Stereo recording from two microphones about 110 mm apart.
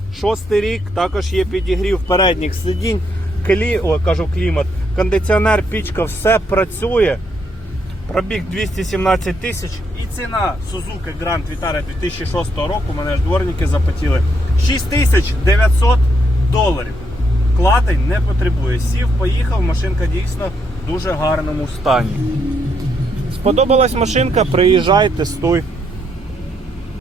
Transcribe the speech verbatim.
Шостий рік, також є підігрів передніх сидінь, клі... О, кажу клімат, кондиціонер, пічка, все працює. Пробіг двісті сімнадцять тисяч і ціна Suzuki Grand Vitara дві тисячі шостого року, мене ж дворники запотіли, шість тисяч дев'ятсот доларів. Вкладень не потребує. Сів, поїхав, машинка дійсно в дуже гарному стані. Сподобалась машинка? Приїжджай, тестуй.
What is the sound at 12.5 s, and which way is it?
Speech, 45° left (ahead or behind).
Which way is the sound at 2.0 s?
35° left (ahead or behind).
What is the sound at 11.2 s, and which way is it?
Speech, 25° left (ahead or behind).